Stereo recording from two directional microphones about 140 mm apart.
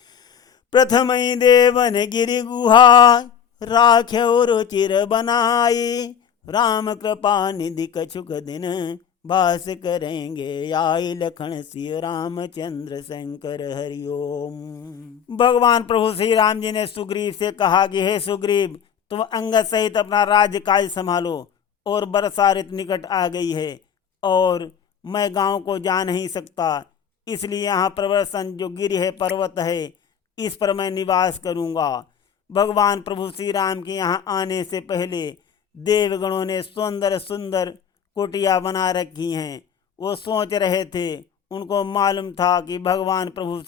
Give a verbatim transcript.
प्रथमई देवन गिरि गुहा राख्यो रुचिर बनाई। राम कृपा निधि कछुक दिन वास करेंगे आई। लखन सिय रामचंद्र शंकर हरिओम। भगवान प्रभु श्री राम जी ने सुग्रीव से कहा कि हे सुग्रीव, तुम अंगद सहित अपना राज्य काज संभालो और वर्षा ऋतु निकट आ गई है और मैं गांव को जा नहीं सकता, इसलिए यहाँ प्रवर्तन जो गिरि है, पर्वत है, इस पर मैं निवास करूँगा। भगवान प्रभु श्री राम के यहाँ आने से पहले देवगणों ने सुंदर सुंदर कुटिया बना रखी हैं। वो सोच रहे थे, उनको मालूम था कि भगवान प्रभु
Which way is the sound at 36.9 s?
25° left (ahead or behind).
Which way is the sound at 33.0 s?
40° left (ahead or behind).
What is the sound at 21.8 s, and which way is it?
A man's voice, 35° left (ahead or behind).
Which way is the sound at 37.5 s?
25° left (ahead or behind).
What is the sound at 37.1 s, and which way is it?
Speech, 40° left (ahead or behind).